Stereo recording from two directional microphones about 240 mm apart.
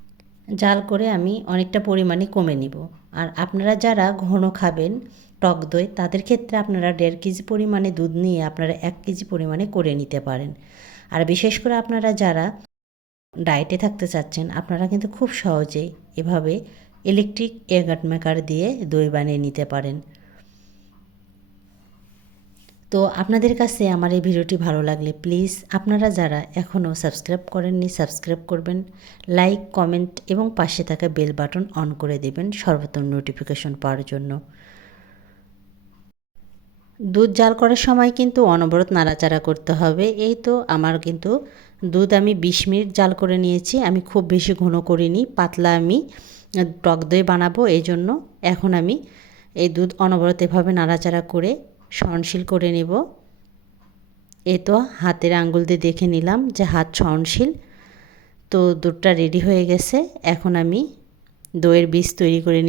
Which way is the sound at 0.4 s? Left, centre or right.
Right.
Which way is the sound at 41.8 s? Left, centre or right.
Right.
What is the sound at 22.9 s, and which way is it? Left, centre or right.
A woman's voice, right.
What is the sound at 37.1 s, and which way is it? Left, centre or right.
A woman's voice, right.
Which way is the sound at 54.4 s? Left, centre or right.
Right.